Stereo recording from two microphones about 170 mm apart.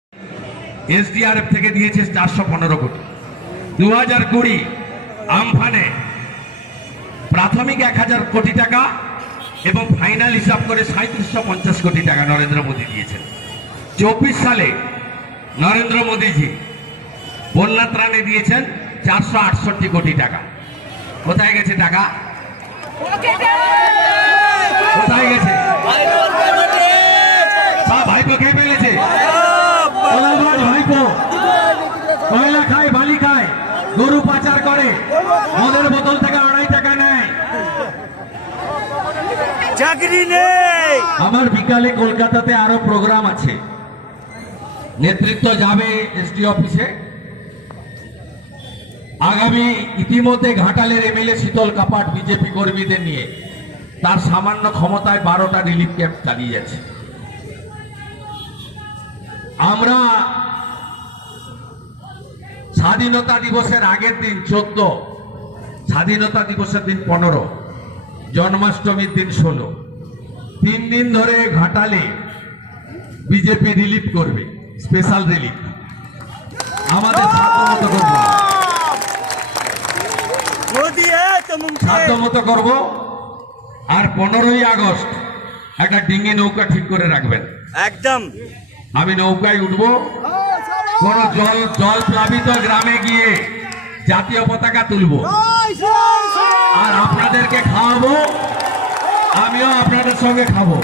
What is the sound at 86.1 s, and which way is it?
Speech, 35° left (ahead or behind).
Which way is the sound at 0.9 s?
35° left (ahead or behind).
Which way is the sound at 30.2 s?
40° left (ahead or behind).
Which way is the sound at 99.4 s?
45° left (ahead or behind).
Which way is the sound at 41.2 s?
35° left (ahead or behind).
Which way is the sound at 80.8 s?
20° right (ahead or behind).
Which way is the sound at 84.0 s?
55° left (ahead or behind).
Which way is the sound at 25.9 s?
35° right (ahead or behind).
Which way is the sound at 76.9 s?
40° left (ahead or behind).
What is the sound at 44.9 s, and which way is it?
A man's voice, 35° left (ahead or behind).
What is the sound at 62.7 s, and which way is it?
A man's voice, 35° left (ahead or behind).